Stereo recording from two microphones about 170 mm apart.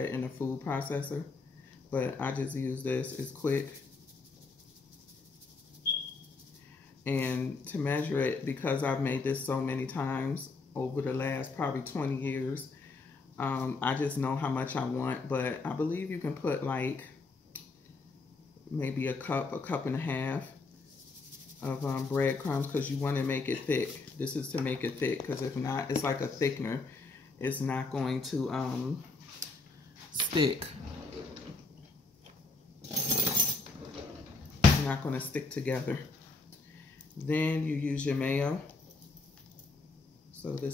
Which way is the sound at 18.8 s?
10° left (ahead or behind).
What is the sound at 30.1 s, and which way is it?
Speech, 30° right (ahead or behind).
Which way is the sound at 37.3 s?
10° left (ahead or behind).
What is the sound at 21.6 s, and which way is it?
Speech, 10° left (ahead or behind).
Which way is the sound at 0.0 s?
10° left (ahead or behind).